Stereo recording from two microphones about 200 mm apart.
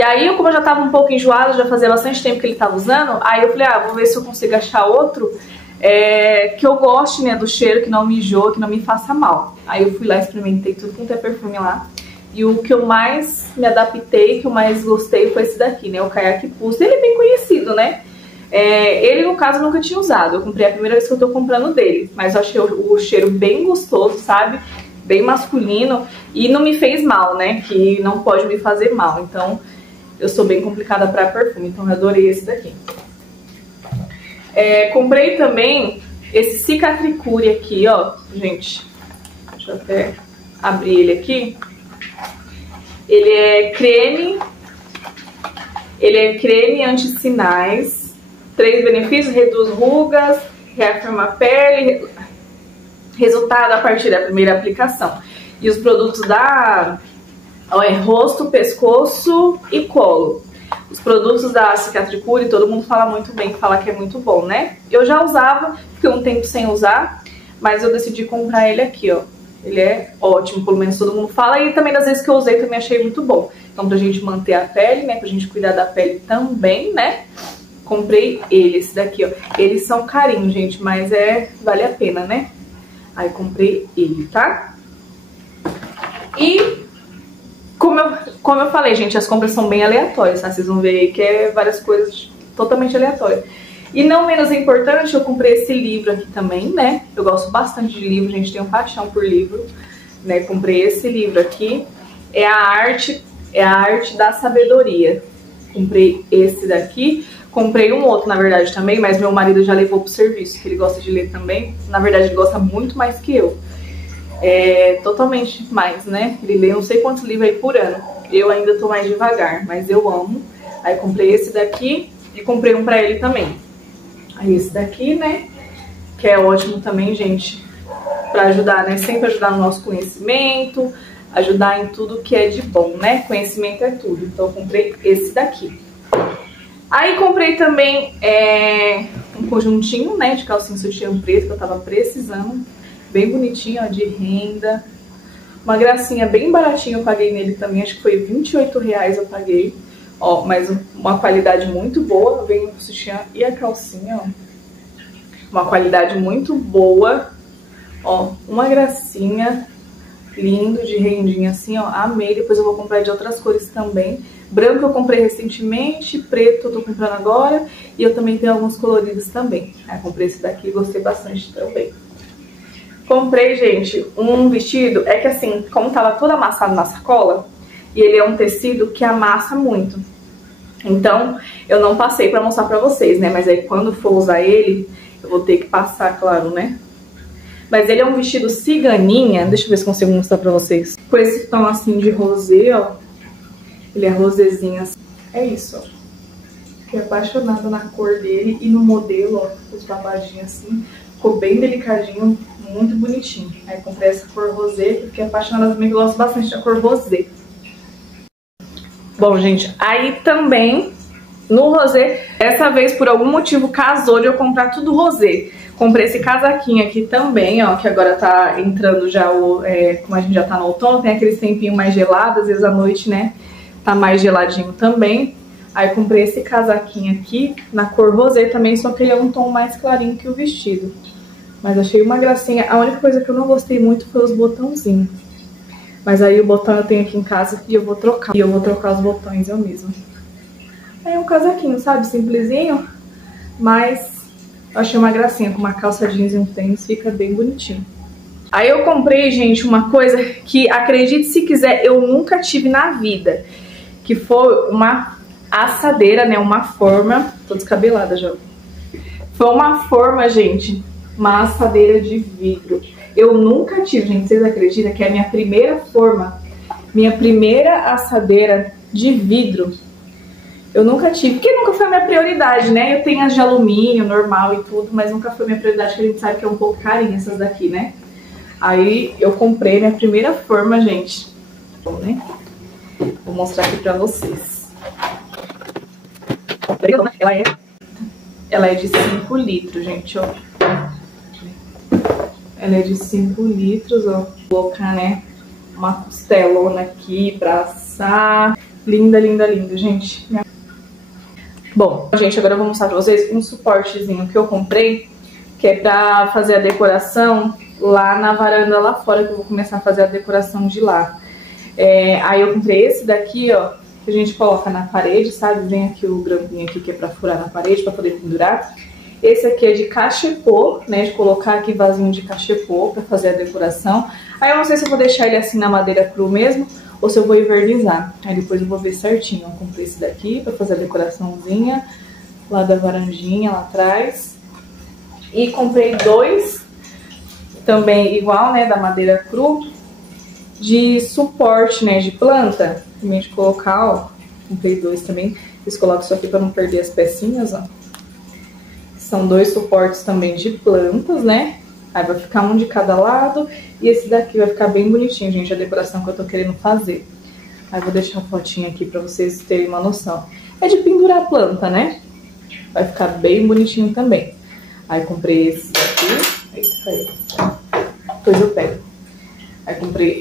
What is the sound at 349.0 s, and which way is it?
Speech, 15° left (ahead or behind).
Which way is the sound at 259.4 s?
Centre (ahead or behind).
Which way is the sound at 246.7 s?
20° left (ahead or behind).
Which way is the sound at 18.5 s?
5° left (ahead or behind).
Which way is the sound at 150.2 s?
5° left (ahead or behind).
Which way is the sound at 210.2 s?
10° left (ahead or behind).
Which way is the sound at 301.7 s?
20° left (ahead or behind).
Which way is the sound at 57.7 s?
5° left (ahead or behind).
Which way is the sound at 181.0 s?
10° left (ahead or behind).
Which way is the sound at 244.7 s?
5° right (ahead or behind).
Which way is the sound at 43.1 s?
Centre (ahead or behind).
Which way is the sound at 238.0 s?
5° right (ahead or behind).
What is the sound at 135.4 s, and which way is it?
Speech, 5° left (ahead or behind).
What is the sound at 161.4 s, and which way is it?
A woman's voice, 10° left (ahead or behind).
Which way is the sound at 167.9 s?
10° left (ahead or behind).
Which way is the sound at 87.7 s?
10° left (ahead or behind).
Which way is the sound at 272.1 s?
10° left (ahead or behind).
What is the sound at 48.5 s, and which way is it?
Speech, 5° left (ahead or behind).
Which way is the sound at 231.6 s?
25° left (ahead or behind).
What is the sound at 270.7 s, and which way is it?
A woman's voice, 20° left (ahead or behind).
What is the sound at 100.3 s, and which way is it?
A woman's voice, 5° left (ahead or behind).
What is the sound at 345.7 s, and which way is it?
Speech, 20° left (ahead or behind).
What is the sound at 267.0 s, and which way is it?
A woman's voice, 20° left (ahead or behind).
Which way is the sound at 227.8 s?
20° left (ahead or behind).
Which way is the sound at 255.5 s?
10° right (ahead or behind).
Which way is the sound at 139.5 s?
5° left (ahead or behind).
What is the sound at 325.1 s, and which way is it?
Speech, 25° left (ahead or behind).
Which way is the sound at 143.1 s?
5° left (ahead or behind).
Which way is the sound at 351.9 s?
20° left (ahead or behind).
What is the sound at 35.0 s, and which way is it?
Speech, 5° left (ahead or behind).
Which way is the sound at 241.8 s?
15° right (ahead or behind).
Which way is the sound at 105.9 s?
5° left (ahead or behind).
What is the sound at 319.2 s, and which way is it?
Speech, 20° left (ahead or behind).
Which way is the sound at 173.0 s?
Centre (ahead or behind).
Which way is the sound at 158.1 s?
10° left (ahead or behind).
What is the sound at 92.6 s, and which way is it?
A woman's voice, 5° left (ahead or behind).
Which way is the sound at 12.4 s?
5° left (ahead or behind).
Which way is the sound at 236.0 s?
15° left (ahead or behind).